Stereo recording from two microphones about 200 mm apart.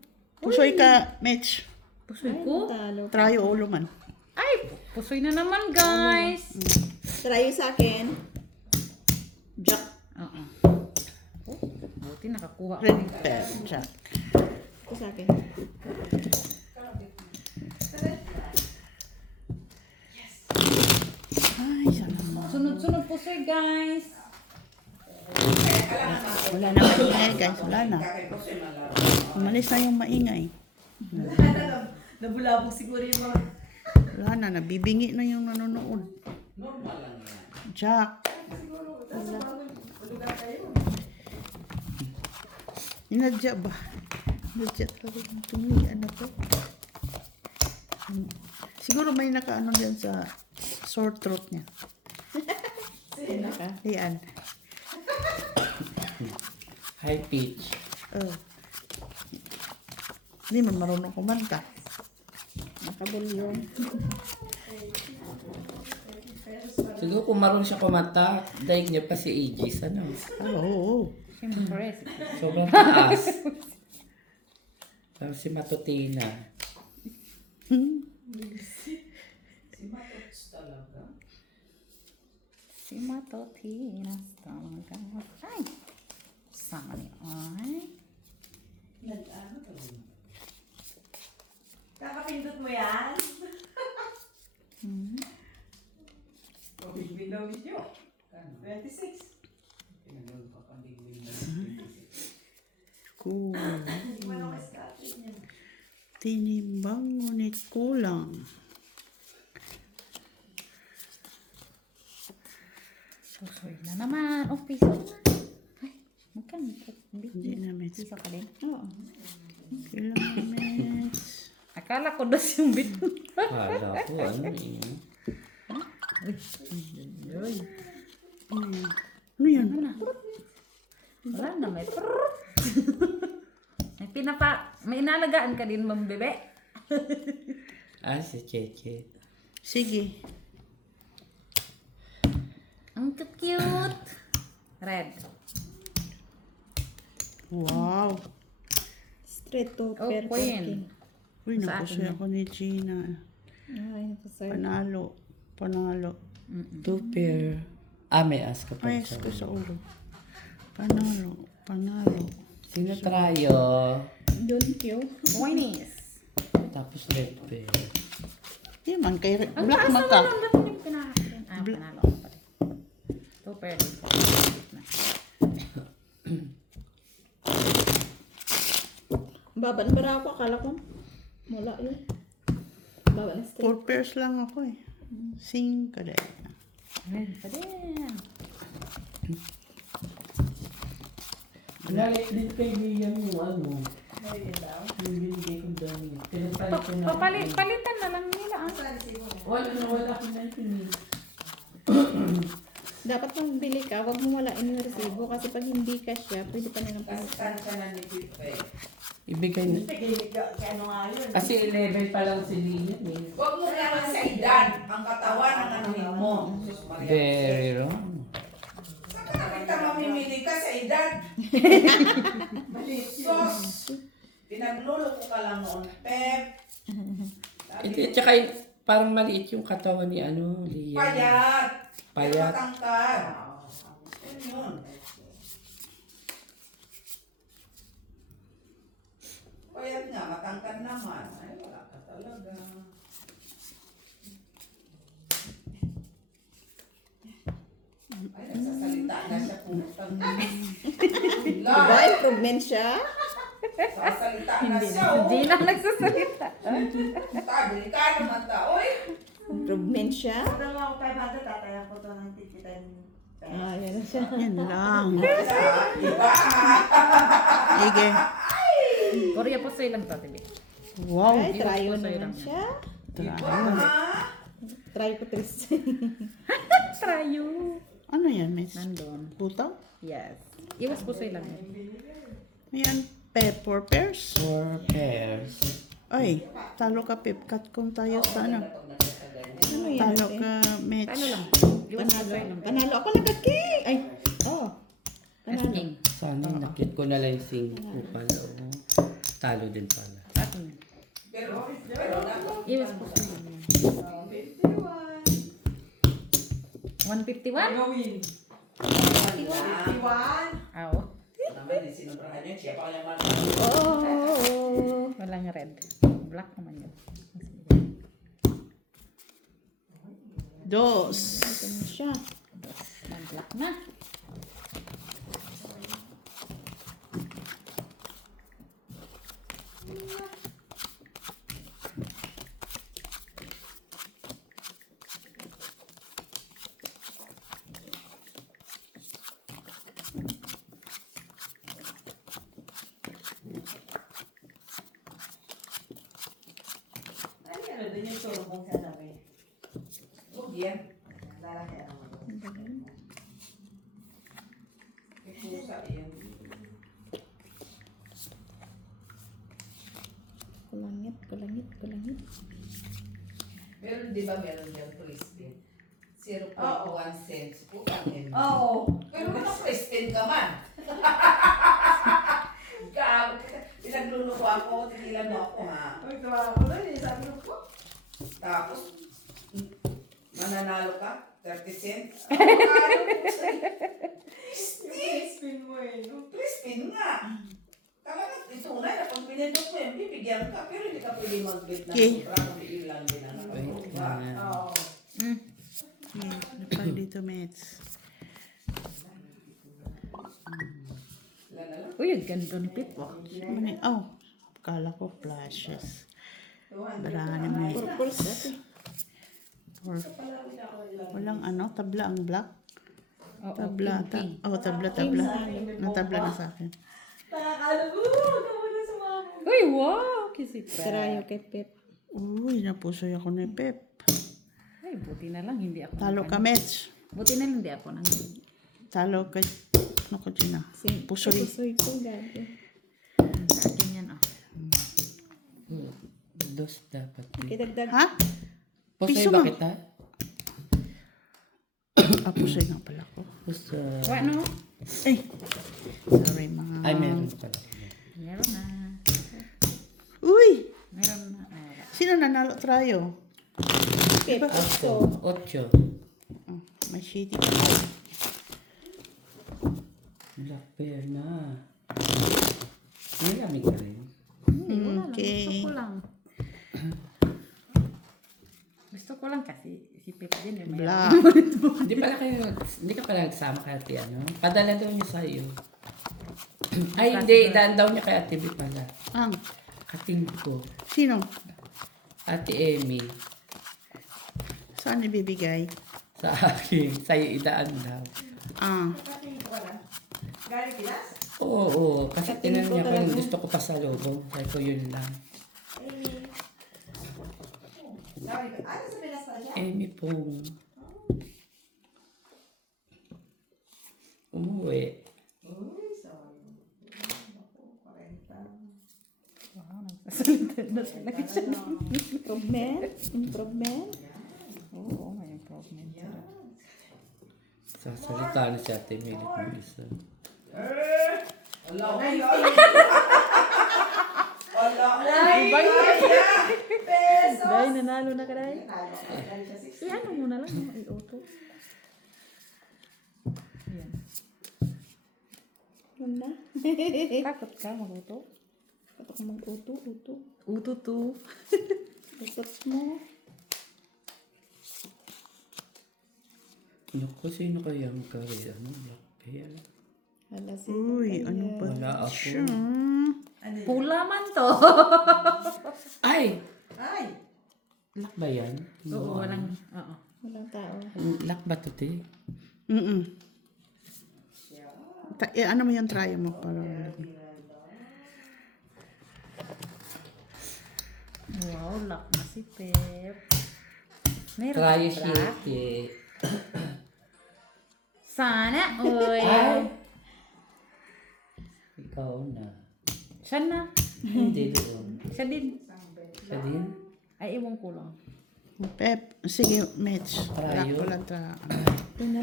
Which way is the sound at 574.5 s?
55° right (ahead or behind).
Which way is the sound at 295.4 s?
40° left (ahead or behind).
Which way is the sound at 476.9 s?
60° right (ahead or behind).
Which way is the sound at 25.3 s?
25° left (ahead or behind).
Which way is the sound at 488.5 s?
65° left (ahead or behind).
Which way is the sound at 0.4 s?
60° left (ahead or behind).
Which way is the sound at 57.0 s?
60° right (ahead or behind).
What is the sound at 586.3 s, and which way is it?
Speech, 45° right (ahead or behind).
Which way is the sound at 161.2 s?
65° left (ahead or behind).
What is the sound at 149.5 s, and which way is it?
Speech, 35° left (ahead or behind).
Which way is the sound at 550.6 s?
60° left (ahead or behind).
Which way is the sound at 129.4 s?
60° left (ahead or behind).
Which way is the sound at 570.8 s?
25° right (ahead or behind).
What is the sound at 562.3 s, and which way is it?
Speech, 60° left (ahead or behind).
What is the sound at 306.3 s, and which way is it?
Music, 30° left (ahead or behind).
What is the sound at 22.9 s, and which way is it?
Speech, 15° left (ahead or behind).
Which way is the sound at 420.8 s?
35° left (ahead or behind).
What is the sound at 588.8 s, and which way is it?
Speech, 65° left (ahead or behind).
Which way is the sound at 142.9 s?
10° right (ahead or behind).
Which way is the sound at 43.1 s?
65° left (ahead or behind).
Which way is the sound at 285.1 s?
45° right (ahead or behind).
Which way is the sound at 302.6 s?
10° right (ahead or behind).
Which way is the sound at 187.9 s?
25° left (ahead or behind).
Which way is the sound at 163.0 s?
45° right (ahead or behind).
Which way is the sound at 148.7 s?
40° left (ahead or behind).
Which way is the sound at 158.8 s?
70° left (ahead or behind).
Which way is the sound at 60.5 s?
65° left (ahead or behind).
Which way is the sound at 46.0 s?
20° left (ahead or behind).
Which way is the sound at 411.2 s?
70° left (ahead or behind).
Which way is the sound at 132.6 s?
10° right (ahead or behind).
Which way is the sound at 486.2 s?
60° right (ahead or behind).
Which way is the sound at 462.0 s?
30° left (ahead or behind).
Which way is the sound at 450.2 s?
65° left (ahead or behind).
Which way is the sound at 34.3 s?
55° left (ahead or behind).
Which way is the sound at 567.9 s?
65° left (ahead or behind).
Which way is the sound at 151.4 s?
65° left (ahead or behind).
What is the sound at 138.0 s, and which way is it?
Speech, 60° right (ahead or behind).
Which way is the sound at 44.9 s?
25° left (ahead or behind).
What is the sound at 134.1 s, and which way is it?
A woman's voice, 10° right (ahead or behind).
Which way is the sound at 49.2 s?
60° left (ahead or behind).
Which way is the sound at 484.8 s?
65° left (ahead or behind).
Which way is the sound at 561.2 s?
45° right (ahead or behind).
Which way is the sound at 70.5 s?
60° left (ahead or behind).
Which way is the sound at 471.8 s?
60° right (ahead or behind).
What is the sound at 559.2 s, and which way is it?
A woman's voice, 10° right (ahead or behind).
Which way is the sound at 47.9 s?
20° left (ahead or behind).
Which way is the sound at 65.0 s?
40° right (ahead or behind).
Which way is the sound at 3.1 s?
65° left (ahead or behind).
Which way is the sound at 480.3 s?
20° left (ahead or behind).